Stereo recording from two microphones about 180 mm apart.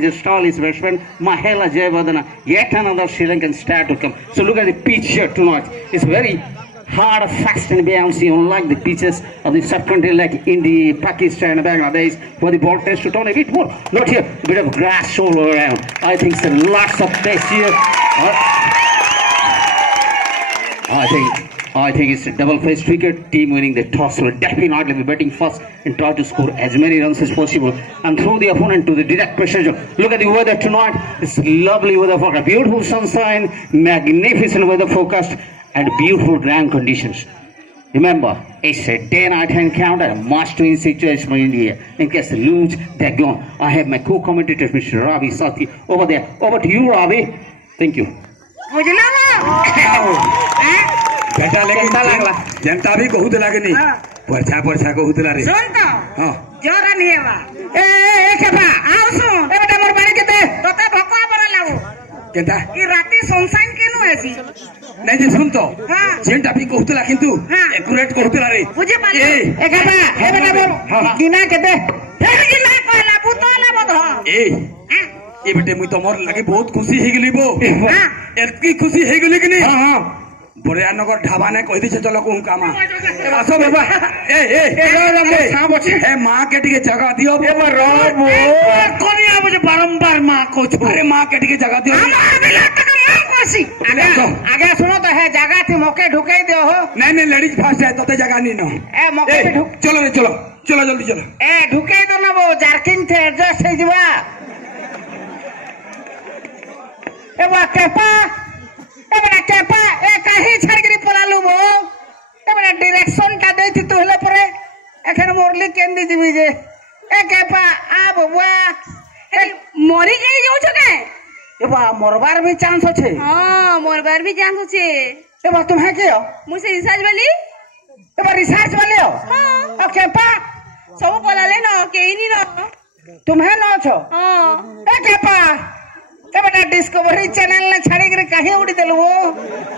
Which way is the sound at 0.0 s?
45° right (ahead or behind).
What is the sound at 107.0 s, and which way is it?
A man's voice, 45° right (ahead or behind).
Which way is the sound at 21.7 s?
45° right (ahead or behind).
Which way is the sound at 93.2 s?
55° right (ahead or behind).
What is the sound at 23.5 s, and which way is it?
A man's voice, 45° right (ahead or behind).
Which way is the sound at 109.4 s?
55° right (ahead or behind).